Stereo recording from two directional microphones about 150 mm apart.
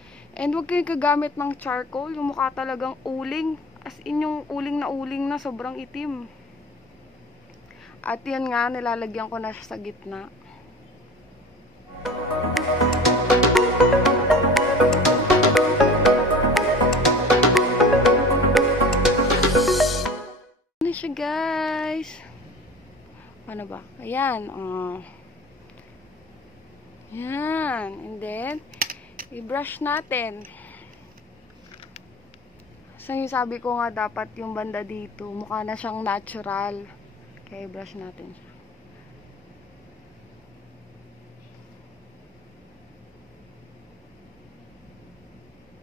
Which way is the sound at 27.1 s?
15° left (ahead or behind).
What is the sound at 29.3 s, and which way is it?
A woman's voice, 10° left (ahead or behind).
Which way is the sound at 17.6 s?
Centre (ahead or behind).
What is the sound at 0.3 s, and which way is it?
A woman's voice, 5° left (ahead or behind).